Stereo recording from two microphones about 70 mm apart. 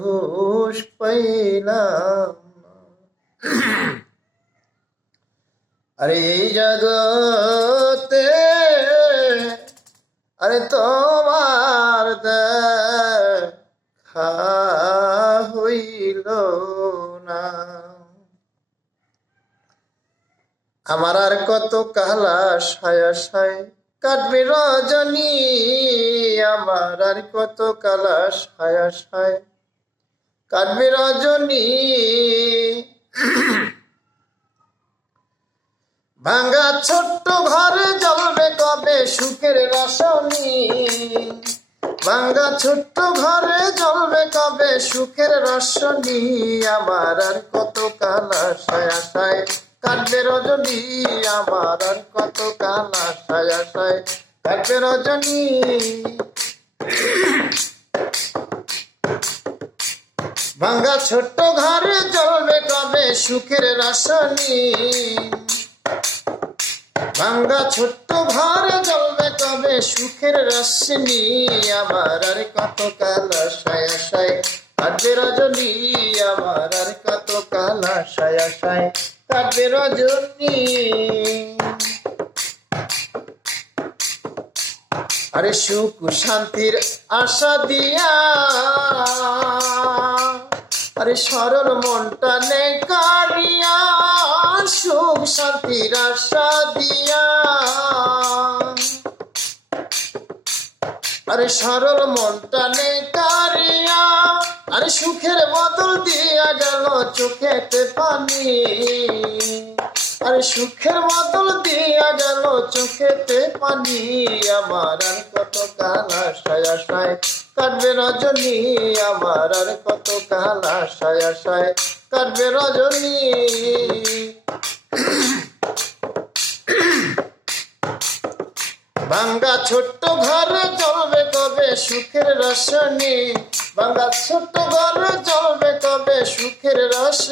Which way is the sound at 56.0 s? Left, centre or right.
Right.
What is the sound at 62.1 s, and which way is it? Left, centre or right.
Music, right.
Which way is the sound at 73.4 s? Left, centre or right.
Right.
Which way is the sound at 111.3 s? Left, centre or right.
Centre.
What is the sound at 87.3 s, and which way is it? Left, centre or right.
Child singing, centre.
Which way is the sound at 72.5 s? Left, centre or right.
Right.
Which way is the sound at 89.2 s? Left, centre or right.
Right.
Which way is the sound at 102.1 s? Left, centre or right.
Centre.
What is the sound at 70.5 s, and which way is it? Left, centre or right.
Speech, right.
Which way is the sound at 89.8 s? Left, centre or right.
Right.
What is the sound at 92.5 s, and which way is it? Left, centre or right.
Child singing, centre.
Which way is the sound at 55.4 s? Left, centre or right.
Right.